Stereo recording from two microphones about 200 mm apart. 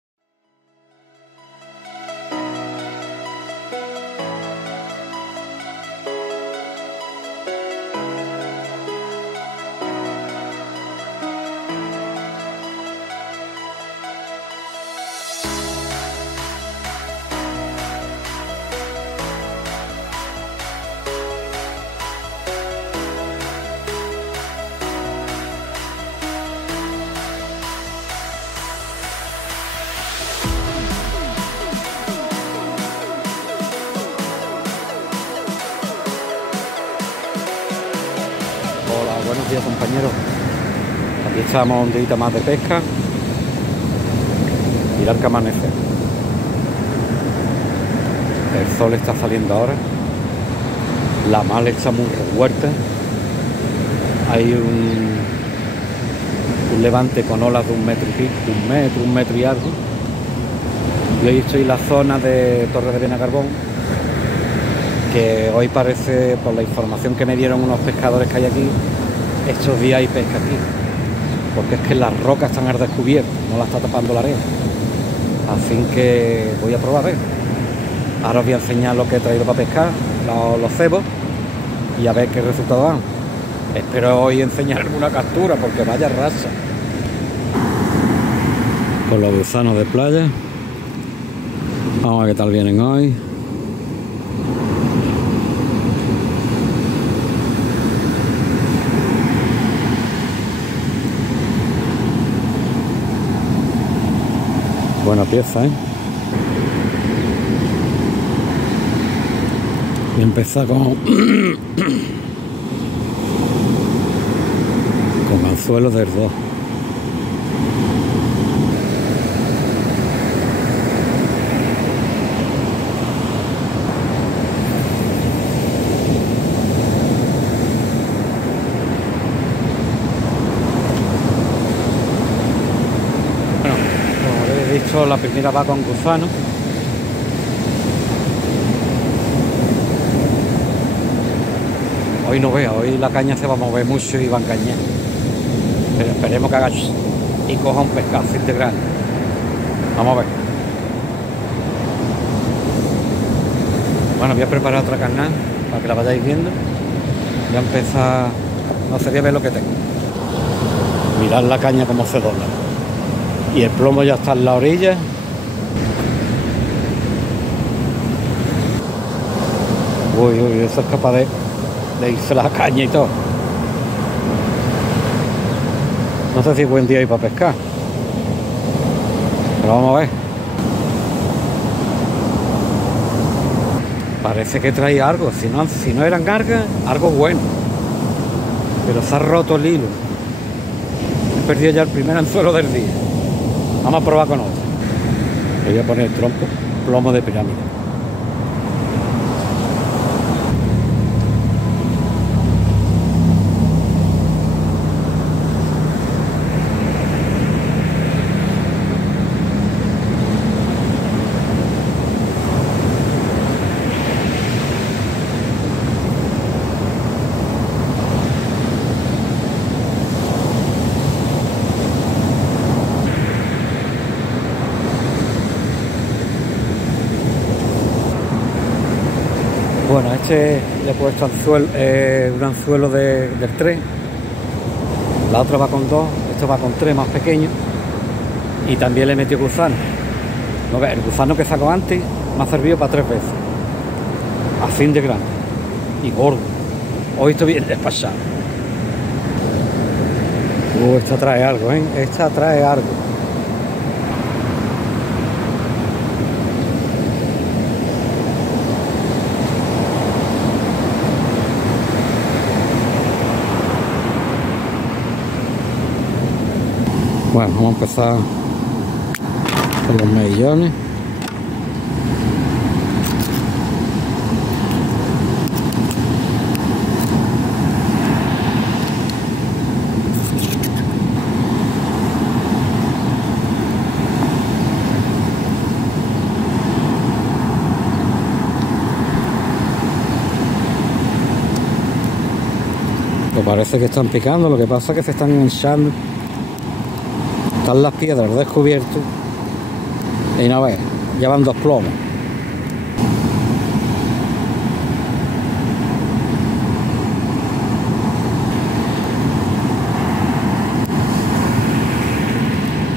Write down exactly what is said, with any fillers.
Buenos días, compañeros. Aquí estamos un día más de pesca. Mirad que amanece. El sol está saliendo ahora. La mar está muy revuelta. Hay un, un levante con olas de un metro y pico, un metro, un metro y algo. Y hoy estoy en la zona de Torre de Benagarbón, que hoy parece, por la información que me dieron unos pescadores que hay aquí, estos días hay pesca aquí, porque es que las rocas están al descubierto, no las está tapando la arena. Así que voy a probar a ver. Ahora os voy a enseñar lo que he traído para pescar, los, los cebos, y a ver qué resultado dan. Espero hoy enseñar alguna captura, porque vaya raza. Con los gusanos de playa. Vamos a ver qué tal vienen hoy. Buena pieza, ¿eh? Voy a empezar con con anzuelos del dos. La primera va con gusano. Hoy no veo, hoy la caña se va a mover mucho y va a engañar. Pero esperemos que haga y coja un pescado integral. Vamos a ver. Bueno, voy a preparar otra carnada para que la vayáis viendo. Voy a empezar, no sé, voy a ver lo que tengo. Mirad la caña como se dobla. Y el plomo ya está en la orilla. Uy, uy, eso es capaz de, de irse la caña y todo. No sé si es buen día ir para pescar, pero vamos a ver. Parece que trae algo, si no, si no eran cargas, algo bueno. Pero se ha roto el hilo. He perdido ya el primer anzuelo del día. Vamos a probar con otro. Le voy a poner el trompo, plomo de pirámide. Bueno, a este le he puesto anzuelo, eh, un anzuelo de, del tres, la otra va con dos, esto va con tres, más pequeño, y también le he metido gusano. El gusano que saco antes me ha servido para tres veces, así de grande y gordo. Hoy estoy bien despachado. Uh, esta trae algo, ¿eh? Esta trae algo. Bueno, vamos a empezar con los mejillones. Pues parece que están picando, lo que pasa es que se están enganchando. Están las piedras descubiertas y no ves, llevan dos plomos.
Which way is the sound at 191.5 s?
5° right (ahead or behind).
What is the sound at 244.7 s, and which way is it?
Speech, 5° left (ahead or behind).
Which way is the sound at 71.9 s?
5° right (ahead or behind).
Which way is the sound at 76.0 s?
5° right (ahead or behind).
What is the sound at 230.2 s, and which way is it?
Speech, 5° left (ahead or behind).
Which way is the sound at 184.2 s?
5° right (ahead or behind).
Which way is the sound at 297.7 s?
20° left (ahead or behind).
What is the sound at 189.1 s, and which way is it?
Speech, 5° right (ahead or behind).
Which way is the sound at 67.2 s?
5° right (ahead or behind).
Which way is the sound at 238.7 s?
5° left (ahead or behind).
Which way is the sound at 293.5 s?
25° left (ahead or behind).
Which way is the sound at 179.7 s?
Centre (ahead or behind).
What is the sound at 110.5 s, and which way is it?
Speech, 35° left (ahead or behind).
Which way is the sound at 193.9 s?
5° right (ahead or behind).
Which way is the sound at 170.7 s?
5° left (ahead or behind).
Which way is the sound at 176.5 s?
5° left (ahead or behind).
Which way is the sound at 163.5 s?
5° right (ahead or behind).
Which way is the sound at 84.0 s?
5° right (ahead or behind).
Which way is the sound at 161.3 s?
Centre (ahead or behind).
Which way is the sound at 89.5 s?
45° left (ahead or behind).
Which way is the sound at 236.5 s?
5° left (ahead or behind).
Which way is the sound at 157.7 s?
Centre (ahead or behind).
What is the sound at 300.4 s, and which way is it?
Speech, 20° left (ahead or behind).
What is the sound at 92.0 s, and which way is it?
Speech, 50° left (ahead or behind).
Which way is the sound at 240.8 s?
10° left (ahead or behind).